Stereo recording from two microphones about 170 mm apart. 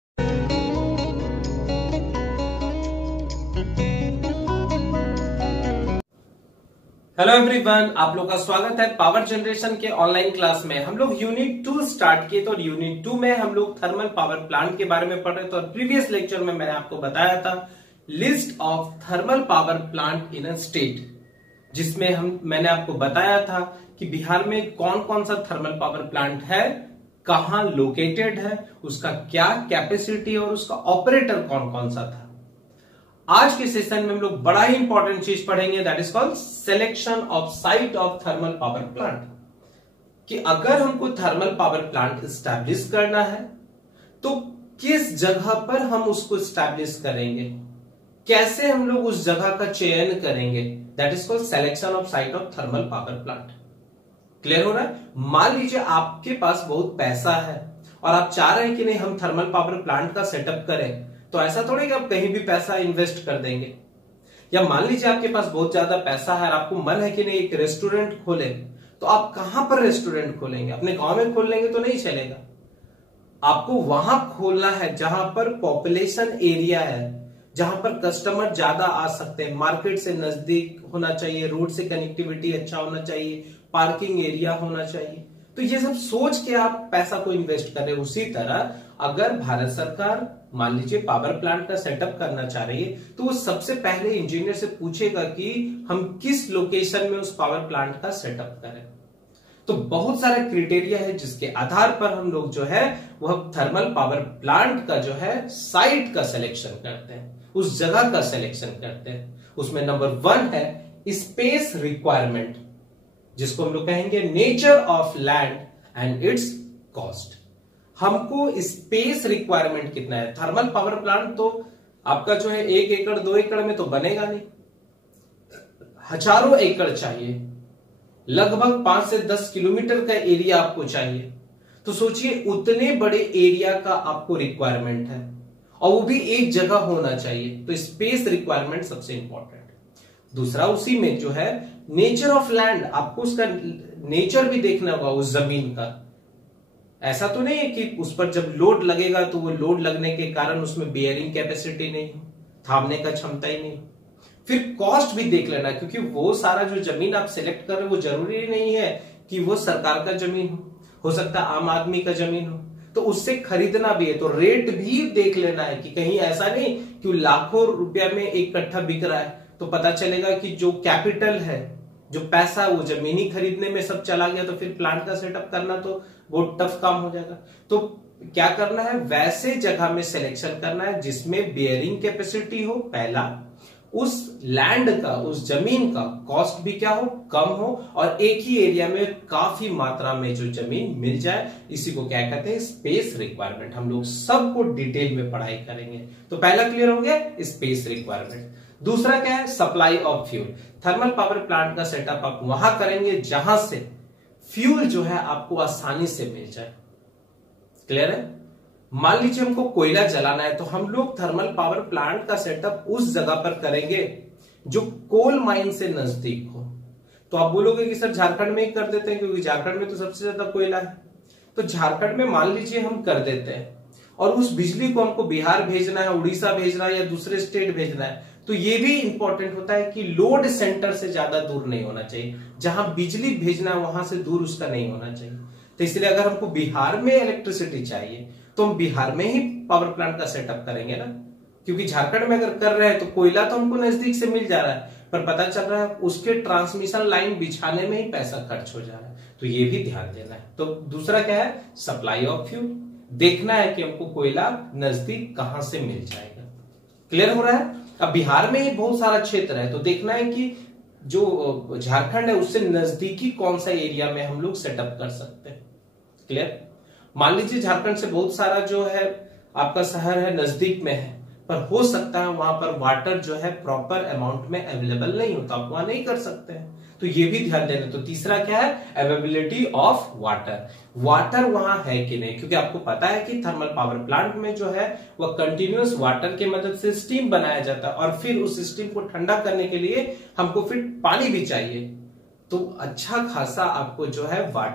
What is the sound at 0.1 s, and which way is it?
Music, centre (ahead or behind).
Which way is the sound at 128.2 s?
25° left (ahead or behind).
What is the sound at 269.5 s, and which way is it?
Speech, 20° left (ahead or behind).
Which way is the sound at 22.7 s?
10° left (ahead or behind).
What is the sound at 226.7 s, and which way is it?
A man's voice, 20° left (ahead or behind).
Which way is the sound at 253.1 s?
25° left (ahead or behind).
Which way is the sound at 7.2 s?
Centre (ahead or behind).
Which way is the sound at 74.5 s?
20° left (ahead or behind).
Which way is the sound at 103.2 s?
15° left (ahead or behind).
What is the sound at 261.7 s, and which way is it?
Speech, 20° left (ahead or behind).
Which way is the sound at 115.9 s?
20° left (ahead or behind).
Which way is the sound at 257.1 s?
20° left (ahead or behind).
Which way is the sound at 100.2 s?
25° left (ahead or behind).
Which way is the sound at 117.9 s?
20° left (ahead or behind).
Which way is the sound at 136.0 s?
20° left (ahead or behind).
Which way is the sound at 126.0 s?
25° left (ahead or behind).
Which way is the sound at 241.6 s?
20° left (ahead or behind).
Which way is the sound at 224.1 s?
20° left (ahead or behind).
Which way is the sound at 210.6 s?
20° left (ahead or behind).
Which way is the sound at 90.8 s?
25° left (ahead or behind).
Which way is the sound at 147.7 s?
15° left (ahead or behind).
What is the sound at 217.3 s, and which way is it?
Speech, 20° left (ahead or behind).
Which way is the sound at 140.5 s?
20° left (ahead or behind).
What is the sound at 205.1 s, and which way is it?
Speech, 20° left (ahead or behind).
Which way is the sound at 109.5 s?
25° left (ahead or behind).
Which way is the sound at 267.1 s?
25° left (ahead or behind).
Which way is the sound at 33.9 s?
10° left (ahead or behind).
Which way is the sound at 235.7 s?
20° left (ahead or behind).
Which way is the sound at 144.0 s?
20° left (ahead or behind).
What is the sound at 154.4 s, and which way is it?
Speech, 20° left (ahead or behind).